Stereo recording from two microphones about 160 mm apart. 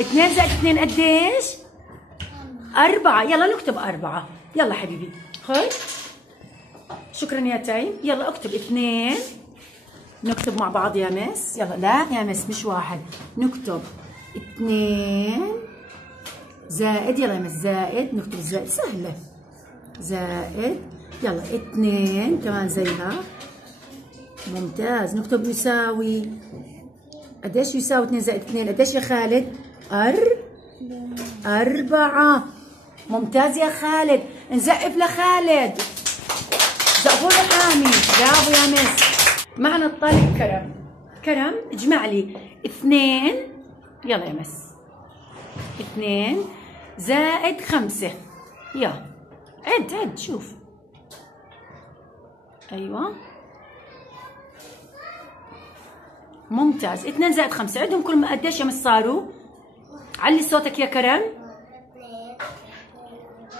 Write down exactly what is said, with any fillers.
اثنين زائد اثنين قديش؟ أربعة. يلا نكتب أربعة. يلا حبيبي خذ. شكرا يا تايم. يلا اكتب اثنين. نكتب مع بعض يا مس. يلا لا يا مس مش واحد. نكتب اثنين زائد. يلا يا مس زائد. نكتب الزائد سهلة. زائد. يلا اثنين كمان زيها. ممتاز. نكتب يساوي. قديش يساوي اثنين زائد اثنين؟ قديش يا خالد؟ أر أربعة. ممتاز يا خالد. نزقف لخالد. زقفوا له حامي. برافو يا مس. معنا الطالب كرم. كرم اجمع لي اثنين. يلا يا مس. اثنين زائد خمسة. يلا عد عد شوف. ايوه ممتاز. اثنين زائد خمسة. عدهم كلهم قديش يا مس صاروا؟ علي صوتك يا كرم.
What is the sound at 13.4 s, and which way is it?
A woman's voice, 15° right (ahead or behind).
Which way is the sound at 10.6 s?
10° left (ahead or behind).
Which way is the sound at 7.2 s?
15° left (ahead or behind).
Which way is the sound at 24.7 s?
15° right (ahead or behind).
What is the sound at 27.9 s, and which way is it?
A woman's voice, 15° right (ahead or behind).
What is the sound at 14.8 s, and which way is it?
A woman's voice, 15° right (ahead or behind).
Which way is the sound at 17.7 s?
15° right (ahead or behind).